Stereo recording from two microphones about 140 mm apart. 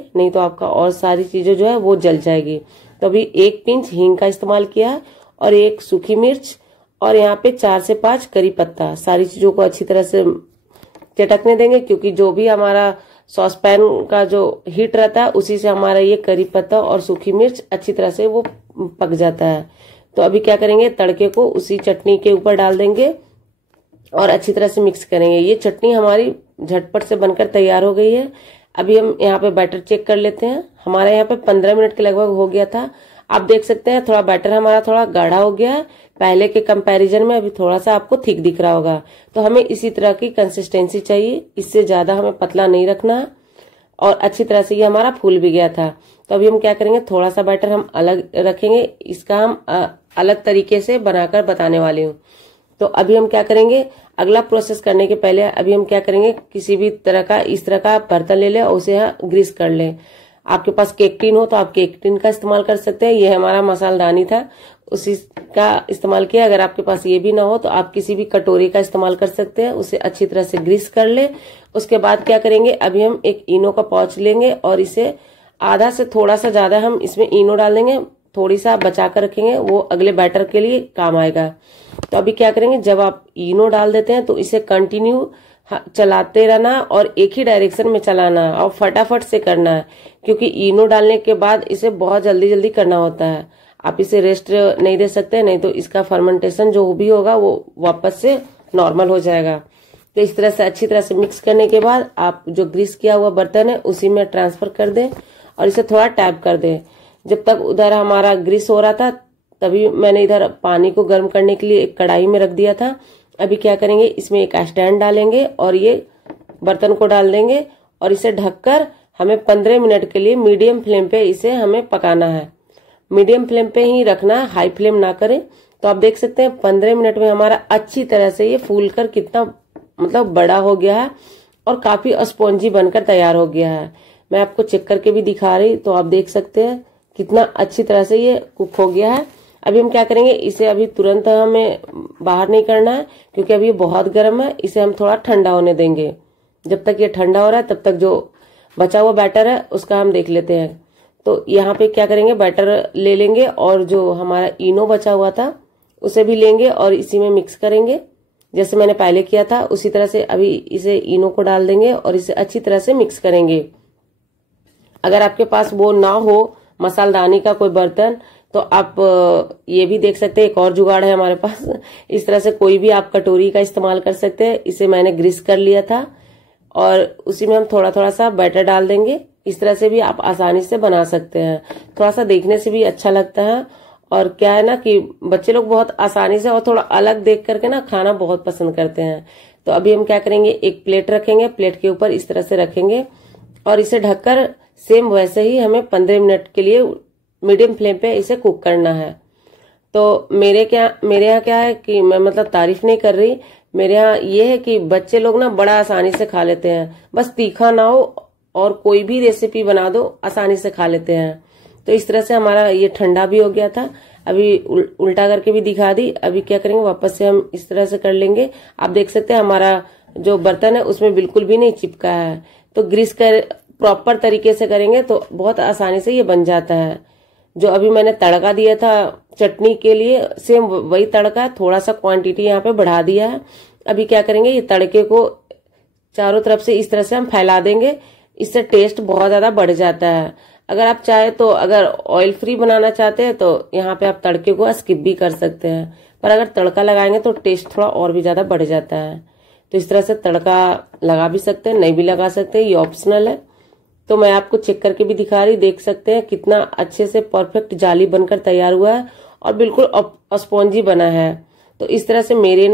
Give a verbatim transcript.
नहीं तो आपका और सारी चीजें जो है वो जल जाएगी। तो अभी एक पिंच हींग का इस्तेमाल किया है और एक सूखी मिर्च और यहाँ पे चार से पांच करी पत्ता। सारी चीजों को अच्छी तरह से चटकने देंगे, क्योंकि जो भी हमारा सॉस पैन का जो हीट रहता है उसी से हमारा ये करी पत्ता और सूखी मिर्च अच्छी तरह से वो पक जाता है। तो अभी क्या करेंगे, तड़के को उसी चटनी के ऊपर डाल देंगे और अच्छी तरह से मिक्स करेंगे। ये चटनी हमारी झटपट से बनकर तैयार हो गई है। अभी हम यहाँ पे बैटर चेक कर लेते हैं। हमारा यहाँ पे पंद्रह मिनट के लगभग हो गया था। आप देख सकते हैं थोड़ा बैटर हमारा थोड़ा गाढ़ा हो गया है, पहले के कंपैरिजन में अभी थोड़ा सा आपको थिक दिख रहा होगा। तो हमें इसी तरह की कंसिस्टेंसी चाहिए, इससे ज्यादा हमें पतला नहीं रखना है। और अच्छी तरह से ये हमारा फूल भी गया था। तो अभी हम क्या करेंगे, थोड़ा सा बैटर हम अलग रखेंगे, इसका हम अलग तरीके से बनाकर बताने वाले हूँ। तो अभी हम क्या करेंगे, अगला प्रोसेस करने के पहले अभी हम क्या करेंगे, किसी भी तरह का इस तरह का बर्तन ले लें और उसे ग्रीस कर लें। आपके पास केक टिन हो तो आप केक टिन का इस्तेमाल कर सकते हैं। ये हमारा मसालदानी था, उसी का इस्तेमाल किया। अगर आपके पास ये भी ना हो तो आप किसी भी कटोरी का इस्तेमाल कर सकते हैं। उसे अच्छी तरह से ग्रीस कर ले। उसके बाद क्या करेंगे, अभी हम एक इनो का पाउच लेंगे और इसे आधा से थोड़ा सा ज्यादा हम इसमें इनो डाल देंगे, थोड़ी सा बचा कर रखेंगे, वो अगले बैटर के लिए काम आएगा। तो अभी क्या करेंगे, जब आप इनो डाल देते हैं तो इसे कंटिन्यू चलाते रहना और एक ही डायरेक्शन में चलाना और फटाफट से करना है, क्योंकि इनो डालने के बाद इसे बहुत जल्दी जल्दी करना होता है। आप इसे रेस्ट नहीं दे सकते, नहीं तो इसका फर्मेंटेशन जो भी होगा वो वापस से नॉर्मल हो जाएगा। तो इस तरह से अच्छी तरह से मिक्स करने के बाद आप जो ग्रीस किया हुआ बर्तन है उसी में ट्रांसफर कर दें और इसे थोड़ा टैप कर दें। जब तक उधर हमारा ग्रीस हो रहा था तभी मैंने इधर पानी को गर्म करने के लिए एक कढ़ाई में रख दिया था। अभी क्या करेंगे, इसमें एक स्टैंड डालेंगे और ये बर्तन को डाल देंगे और इसे ढककर हमें पंद्रह मिनट के लिए मीडियम फ्लेम पे इसे हमें पकाना है। मीडियम फ्लेम पे ही रखना है, हाई फ्लेम ना करें। तो आप देख सकते हैं पंद्रह मिनट में हमारा अच्छी तरह से ये फूल कर कितना मतलब बड़ा हो गया है और काफी स्पॉन्जी बनकर तैयार हो गया है। मैं आपको चेक करके भी दिखा रही, तो आप देख सकते हैं कितना अच्छी तरह से ये कुक हो गया है। अभी हम क्या करेंगे, इसे अभी तुरंत हमें बाहर नहीं करना है, क्योंकि अभी ये बहुत गर्म है। इसे हम थोड़ा ठंडा होने देंगे। जब तक ये ठंडा हो रहा है तब तक जो बचा हुआ बैटर है उसका हम देख लेते हैं। तो यहाँ पे क्या करेंगे, बैटर ले लेंगे और जो हमारा इनो बचा हुआ था उसे भी लेंगे और इसी में मिक्स करेंगे, जैसे मैंने पहले किया था उसी तरह से अभी इसे इनो को डाल देंगे और इसे अच्छी तरह से मिक्स करेंगे। अगर आपके पास वो ना हो मसालदानी का कोई बर्तन, तो आप ये भी देख सकते हैं, एक और जुगाड़ है हमारे पास। इस तरह से कोई भी आप कटोरी का इस्तेमाल कर सकते हैं। इसे मैंने ग्रीस कर लिया था और उसी में हम थोड़ा थोड़ा सा बैटर डाल देंगे। इस तरह से भी आप आसानी से बना सकते हैं, थोड़ा सा देखने से भी अच्छा लगता है। और क्या है ना कि बच्चे लोग बहुत आसानी से और थोड़ा अलग देख करके ना खाना बहुत पसंद करते हैं। तो अभी हम क्या करेंगे, एक प्लेट रखेंगे, प्लेट के ऊपर इस तरह से रखेंगे और इसे ढककर सेम वैसे ही हमें पंद्रह मिनट के लिए मीडियम फ्लेम पे इसे कुक करना है। तो मेरे क्या मेरे यहाँ क्या है कि मैं मतलब तारीफ नहीं कर रही, मेरे यहाँ ये है कि बच्चे लोग ना बड़ा आसानी से खा लेते हैं। बस तीखा ना हो और कोई भी रेसिपी बना दो आसानी से खा लेते हैं। तो इस तरह से हमारा ये ठंडा भी हो गया था। अभी उल, उल्टा करके भी दिखा दी। अभी क्या करेंगे, वापस से हम इस तरह से कर लेंगे। आप देख सकते हैं हमारा जो बर्तन है उसमें बिल्कुल भी नहीं चिपका है। तो ग्रीस कर प्रॉपर तरीके से करेंगे तो बहुत आसानी से ये बन जाता है। जो अभी मैंने तड़का दिया था चटनी के लिए, सेम वही तड़का, थोड़ा सा क्वांटिटी यहाँ पे बढ़ा दिया है। अभी क्या करेंगे, ये तड़के को चारों तरफ से इस तरह से हम फैला देंगे। इससे टेस्ट बहुत ज्यादा बढ़ जाता है। अगर आप चाहे तो अगर ऑयल फ्री बनाना चाहते हैं तो यहाँ पे आप तड़के को स्किप भी कर सकते हैं, पर अगर तड़का लगाएंगे तो टेस्ट थोड़ा और भी ज्यादा बढ़ जाता है। तो इस तरह से तड़का लगा भी सकते हैं, नहीं भी लगा सकते, ये ऑप्शनल है। तो मैं आपको चेक करके भी दिखा रही, देख सकते हैं कितना अच्छे से परफेक्ट जाली बनकर तैयार हुआ है और बिल्कुल स्पॉन्जी बना है। तो इस तरह से मेरे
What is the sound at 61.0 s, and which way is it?
A woman's voice, 60° right (ahead or behind).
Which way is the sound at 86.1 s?
50° right (ahead or behind).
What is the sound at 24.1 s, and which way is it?
Speech, 50° right (ahead or behind).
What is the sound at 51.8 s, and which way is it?
Speech, 65° right (ahead or behind).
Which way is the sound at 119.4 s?
40° right (ahead or behind).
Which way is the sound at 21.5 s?
30° right (ahead or behind).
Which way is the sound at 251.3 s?
65° right (ahead or behind).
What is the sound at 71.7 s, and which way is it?
Speech, 35° right (ahead or behind).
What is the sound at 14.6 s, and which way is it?
Speech, 50° right (ahead or behind).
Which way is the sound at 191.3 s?
35° right (ahead or behind).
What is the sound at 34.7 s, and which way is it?
Speech, 55° right (ahead or behind).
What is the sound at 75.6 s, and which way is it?
A woman's voice, 60° right (ahead or behind).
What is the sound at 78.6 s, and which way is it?
Speech, 55° right (ahead or behind).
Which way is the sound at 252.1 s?
35° right (ahead or behind).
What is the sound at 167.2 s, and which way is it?
Speech, 35° right (ahead or behind).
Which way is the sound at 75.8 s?
35° right (ahead or behind).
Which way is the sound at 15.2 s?
35° right (ahead or behind).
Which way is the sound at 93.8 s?
60° right (ahead or behind).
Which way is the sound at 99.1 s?
60° right (ahead or behind).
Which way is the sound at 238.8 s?
35° right (ahead or behind).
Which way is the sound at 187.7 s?
35° right (ahead or behind).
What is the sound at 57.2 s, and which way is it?
Speech, 45° right (ahead or behind).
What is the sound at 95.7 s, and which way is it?
Speech, 35° right (ahead or behind).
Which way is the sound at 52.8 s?
35° right (ahead or behind).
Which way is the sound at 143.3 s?
35° right (ahead or behind).